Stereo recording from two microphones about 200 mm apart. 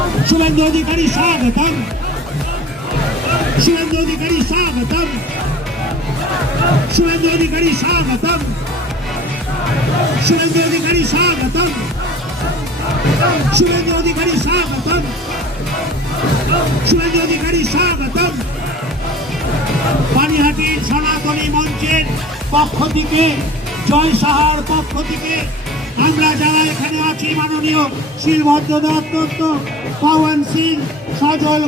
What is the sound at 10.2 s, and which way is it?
Speech, 55° right (ahead or behind).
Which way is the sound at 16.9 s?
55° right (ahead or behind).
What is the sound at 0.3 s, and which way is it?
Speech, 30° right (ahead or behind).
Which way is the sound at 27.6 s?
30° right (ahead or behind).